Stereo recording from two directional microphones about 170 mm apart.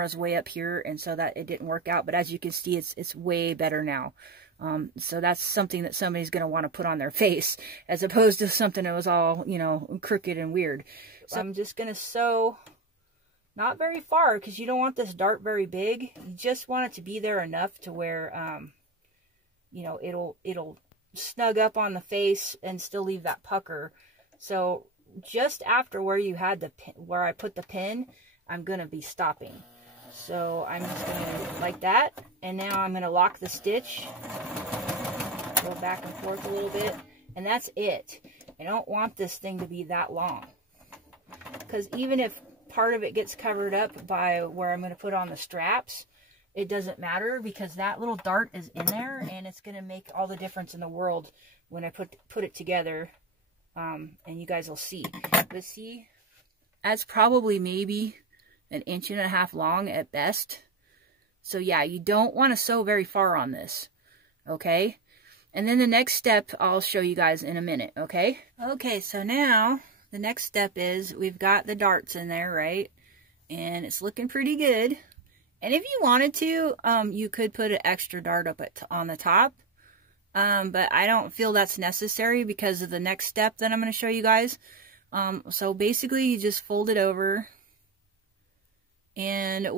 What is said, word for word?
was way up here, and so that it didn't work out. But as you can see, it's it's way better now. Um, so that's something that somebody's going to want to put on their face, as opposed to something that was all, you know, crooked and weird. So I'm just going to sew not very far, because you don't want this dart very big. You just want it to be there enough to where, um, you know, it'll, it'll snug up on the face and still leave that pucker. So just after where you had the pin, where I put the pin, I'm going to be stopping. So I'm just going to, like that, and now I'm going to lock the stitch, go back and forth a little bit, and that's it. I don't want this thing to be that long, because even if part of it gets covered up by where I'm going to put on the straps, it doesn't matter, because that little dart is in there, and it's going to make all the difference in the world when I put, put it together, um, and you guys will see. But see, that's probably maybe an inch and a half long at best. So yeah, you don't want to sew very far on this, okay? And then the next step I'll show you guys in a minute, okay? Okay, so now the next step is we've got the darts in there, right? And it's looking pretty good. And if you wanted to, um, you could put an extra dart up at on the top. Um, but I don't feel that's necessary because of the next step that I'm going to show you guys. Um, so basically you just fold it over, and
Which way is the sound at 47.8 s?
5° right (ahead or behind).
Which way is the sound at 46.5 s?
45° right (ahead or behind).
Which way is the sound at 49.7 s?
40° right (ahead or behind).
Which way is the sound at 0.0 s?
65° right (ahead or behind).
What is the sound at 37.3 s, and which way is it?
Speech, 55° right (ahead or behind).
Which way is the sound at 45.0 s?
55° right (ahead or behind).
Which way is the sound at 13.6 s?
45° right (ahead or behind).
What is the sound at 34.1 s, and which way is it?
Sewing machine, 10° right (ahead or behind).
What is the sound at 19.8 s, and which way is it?
Speech, 55° right (ahead or behind).